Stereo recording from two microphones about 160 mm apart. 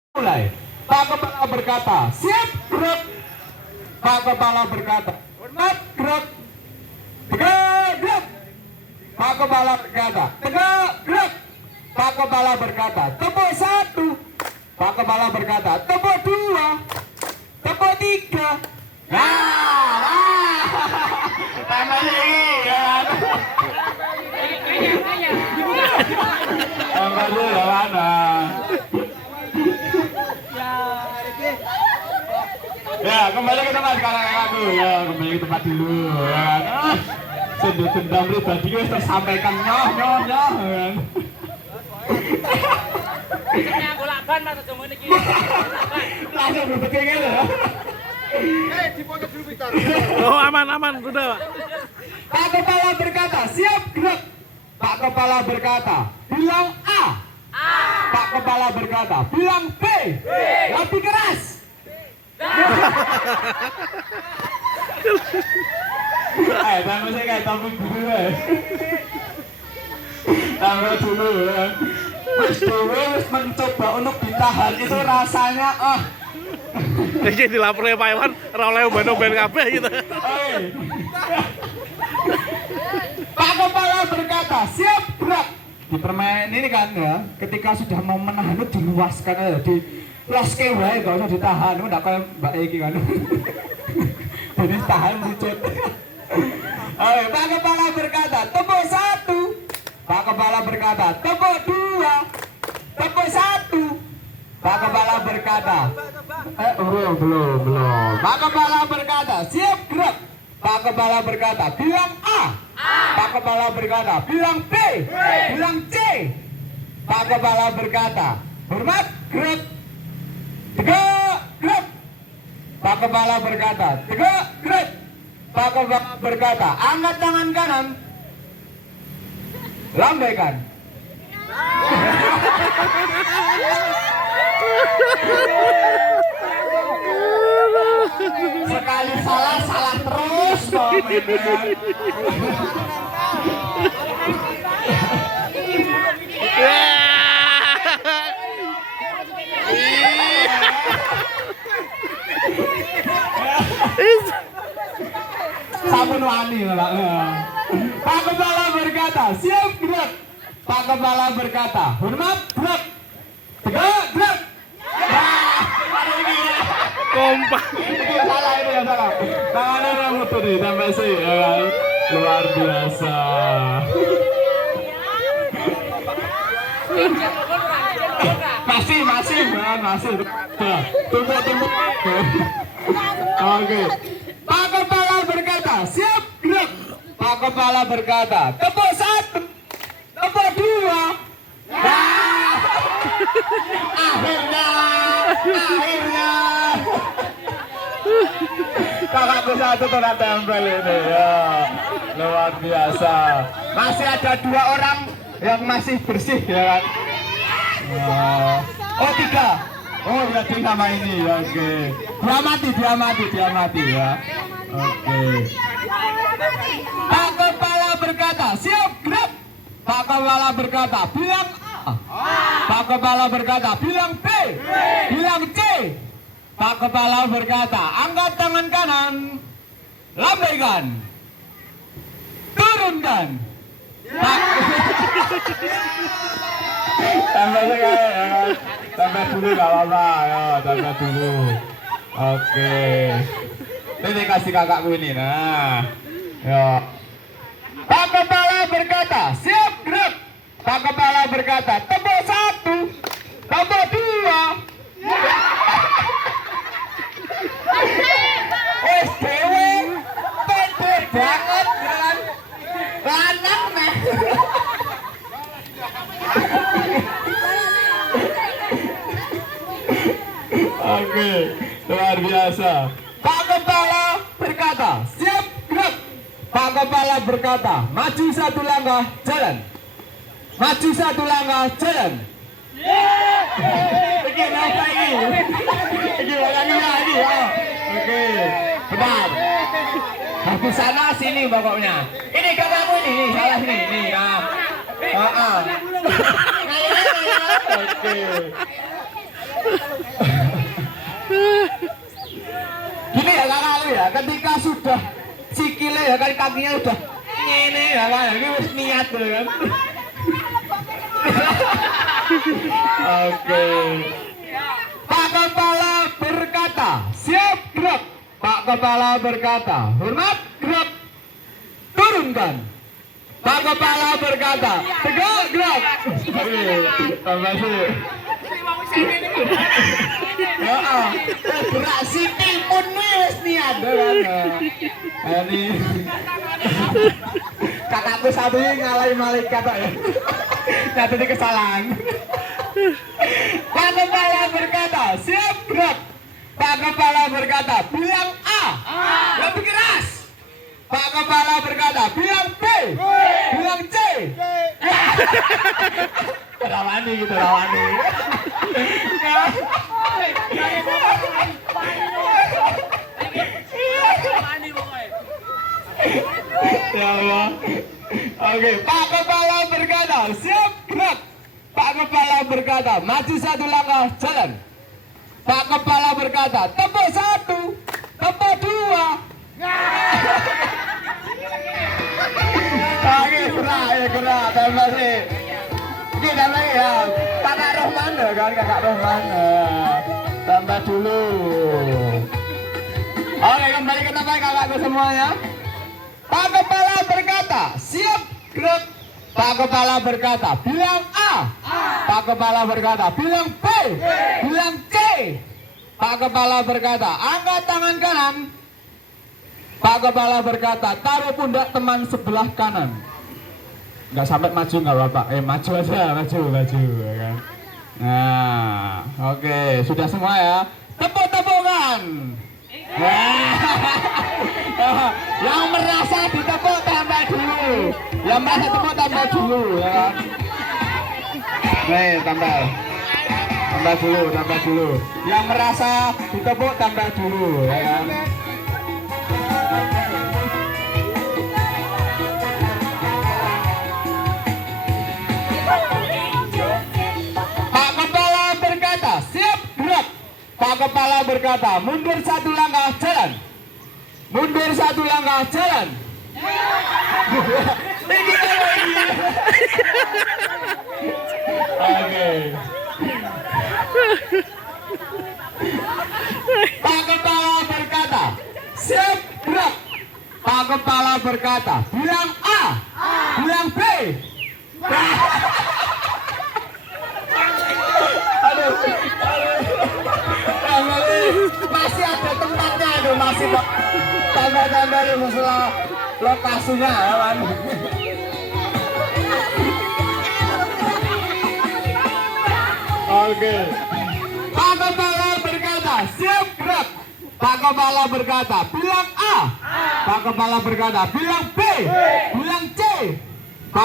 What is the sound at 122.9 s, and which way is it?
A man's voice, 60° right (ahead or behind).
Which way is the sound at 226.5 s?
40° right (ahead or behind).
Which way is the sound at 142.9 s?
5° left (ahead or behind).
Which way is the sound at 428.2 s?
30° right (ahead or behind).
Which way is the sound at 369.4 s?
35° right (ahead or behind).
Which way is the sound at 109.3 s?
50° right (ahead or behind).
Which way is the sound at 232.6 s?
35° right (ahead or behind).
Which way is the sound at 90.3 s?
65° right (ahead or behind).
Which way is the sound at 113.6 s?
35° right (ahead or behind).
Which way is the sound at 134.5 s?
10° left (ahead or behind).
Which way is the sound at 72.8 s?
20° left (ahead or behind).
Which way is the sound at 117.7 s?
65° right (ahead or behind).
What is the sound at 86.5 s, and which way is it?
Speech, 60° right (ahead or behind).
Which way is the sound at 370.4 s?
50° right (ahead or behind).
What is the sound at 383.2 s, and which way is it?
A man's voice, 20° right (ahead or behind).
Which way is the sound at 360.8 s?
55° right (ahead or behind).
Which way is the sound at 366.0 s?
55° right (ahead or behind).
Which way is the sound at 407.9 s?
30° right (ahead or behind).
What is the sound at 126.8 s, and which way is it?
Speech, 30° right (ahead or behind).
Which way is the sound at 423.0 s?
35° right (ahead or behind).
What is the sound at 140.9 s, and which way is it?
Speech, 10° right (ahead or behind).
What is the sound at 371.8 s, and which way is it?
Speech, 45° right (ahead or behind).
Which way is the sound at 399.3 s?
25° right (ahead or behind).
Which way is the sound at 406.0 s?
30° right (ahead or behind).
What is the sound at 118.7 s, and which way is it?
Dog, 65° right (ahead or behind).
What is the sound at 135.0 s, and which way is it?
Speech, 5° right (ahead or behind).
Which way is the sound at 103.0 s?
40° right (ahead or behind).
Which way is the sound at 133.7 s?
10° left (ahead or behind).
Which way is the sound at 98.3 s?
40° right (ahead or behind).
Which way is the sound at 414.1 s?
30° right (ahead or behind).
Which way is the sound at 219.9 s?
35° right (ahead or behind).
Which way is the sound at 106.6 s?
30° right (ahead or behind).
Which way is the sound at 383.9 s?
20° right (ahead or behind).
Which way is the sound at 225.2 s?
35° right (ahead or behind).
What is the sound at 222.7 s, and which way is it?
A man's voice, 35° right (ahead or behind).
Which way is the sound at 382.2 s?
15° left (ahead or behind).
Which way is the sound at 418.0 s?
35° right (ahead or behind).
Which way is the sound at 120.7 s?
60° right (ahead or behind).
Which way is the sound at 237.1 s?
Centre (ahead or behind).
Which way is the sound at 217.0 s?
40° right (ahead or behind).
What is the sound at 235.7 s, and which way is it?
Speech, 20° left (ahead or behind).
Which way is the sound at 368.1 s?
15° right (ahead or behind).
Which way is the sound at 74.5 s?
Centre (ahead or behind).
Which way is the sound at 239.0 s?
Centre (ahead or behind).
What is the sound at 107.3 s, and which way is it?
A man's voice, 15° right (ahead or behind).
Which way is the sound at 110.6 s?
35° right (ahead or behind).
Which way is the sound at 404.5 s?
30° right (ahead or behind).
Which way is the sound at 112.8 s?
5° left (ahead or behind).